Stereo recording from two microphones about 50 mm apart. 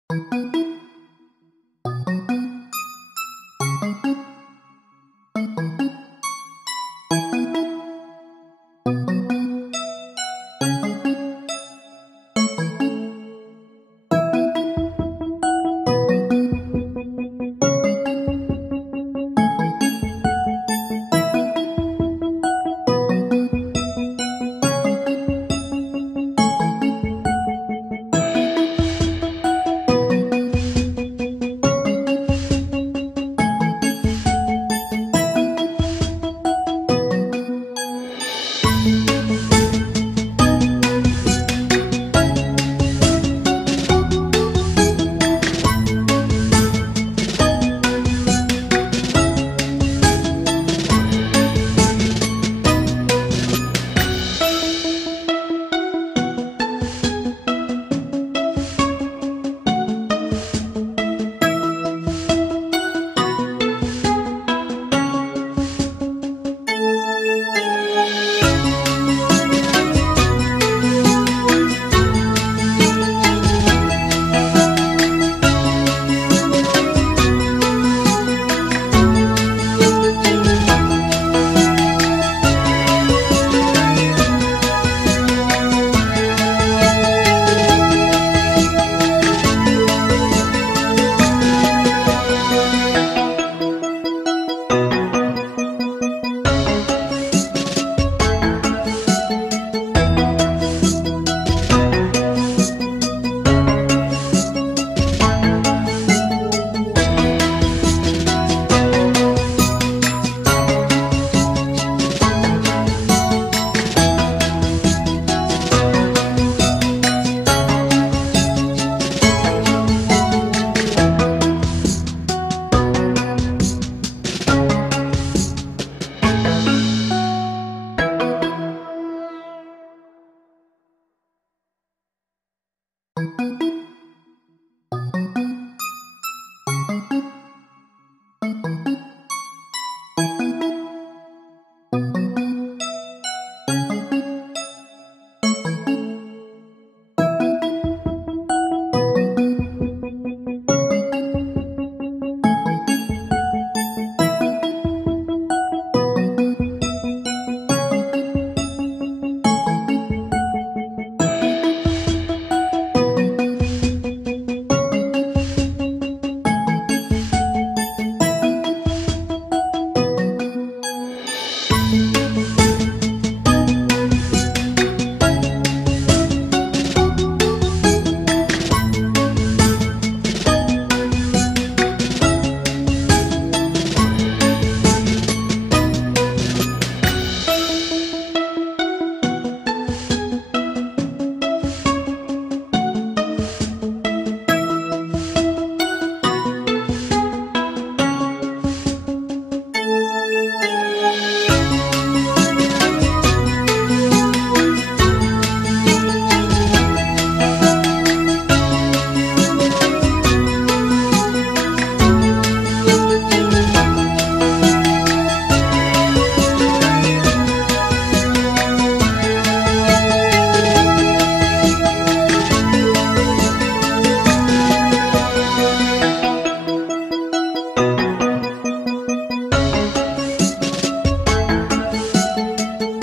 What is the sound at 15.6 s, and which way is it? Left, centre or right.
Music, centre.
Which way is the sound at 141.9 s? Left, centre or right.
Centre.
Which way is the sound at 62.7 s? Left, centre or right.
Centre.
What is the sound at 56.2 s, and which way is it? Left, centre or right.
Music, centre.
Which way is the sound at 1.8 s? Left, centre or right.
Centre.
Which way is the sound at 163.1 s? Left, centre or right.
Centre.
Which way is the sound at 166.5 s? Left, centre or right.
Centre.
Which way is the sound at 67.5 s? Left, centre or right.
Centre.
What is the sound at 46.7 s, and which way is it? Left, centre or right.
Music, centre.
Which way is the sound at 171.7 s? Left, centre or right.
Centre.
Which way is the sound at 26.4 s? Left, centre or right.
Centre.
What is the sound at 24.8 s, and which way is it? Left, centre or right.
Music, centre.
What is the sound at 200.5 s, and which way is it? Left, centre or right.
Music, centre.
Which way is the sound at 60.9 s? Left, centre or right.
Centre.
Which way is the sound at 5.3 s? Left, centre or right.
Centre.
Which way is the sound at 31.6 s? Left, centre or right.
Centre.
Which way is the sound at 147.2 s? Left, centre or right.
Centre.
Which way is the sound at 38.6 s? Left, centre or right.
Centre.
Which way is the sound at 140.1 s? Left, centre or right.
Centre.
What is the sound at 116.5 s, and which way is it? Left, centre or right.
Music, centre.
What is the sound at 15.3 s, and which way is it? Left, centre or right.
Music, centre.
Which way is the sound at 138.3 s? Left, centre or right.
Centre.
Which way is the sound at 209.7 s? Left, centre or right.
Centre.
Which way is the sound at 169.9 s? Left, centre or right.
Centre.